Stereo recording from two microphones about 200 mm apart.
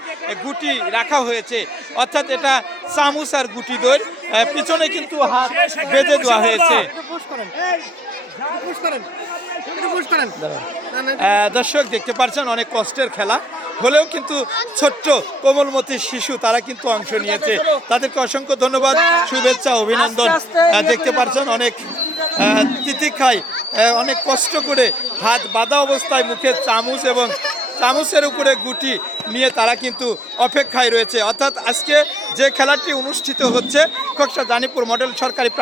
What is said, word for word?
গুটি রাখা হয়েছে, অর্থাৎ এটা চামচ আর গুটি দই, পিছনে কিন্তু হাত বেঁধে দেওয়া হয়েছে। দর্শক দেখতে পাচ্ছেন অনেক কষ্টের খেলা হলেও কিন্তু ছোট্ট কোমলমতি শিশু তারা কিন্তু অংশ নিয়েছে, তাদেরকে অসংখ্য ধন্যবাদ, শুভেচ্ছা, অভিনন্দন। দেখতে পাচ্ছেন অনেক তিতিক্ষায় অনেক কষ্ট করে হাত বাঁধা অবস্থায় মুখে চামচ এবং চামচের উপরে গুটি নিয়ে তারা কিন্তু অপেক্ষায় রয়েছে। অর্থাৎ আজকে যে খেলাটি অনুষ্ঠিত হচ্ছে খোকসা জানিপুর মডেল সরকারি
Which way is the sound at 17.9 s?
5° right (ahead or behind).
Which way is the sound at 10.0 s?
50° right (ahead or behind).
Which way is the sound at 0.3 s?
Centre (ahead or behind).